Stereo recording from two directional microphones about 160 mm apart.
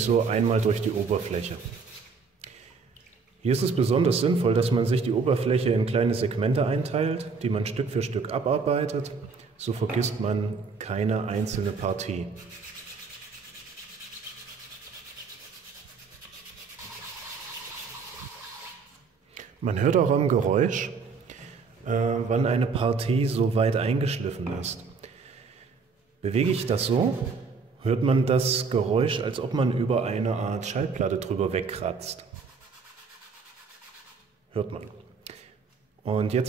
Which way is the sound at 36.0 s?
35° right (ahead or behind).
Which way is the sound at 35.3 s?
40° right (ahead or behind).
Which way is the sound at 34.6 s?
35° right (ahead or behind).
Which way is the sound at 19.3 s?
50° right (ahead or behind).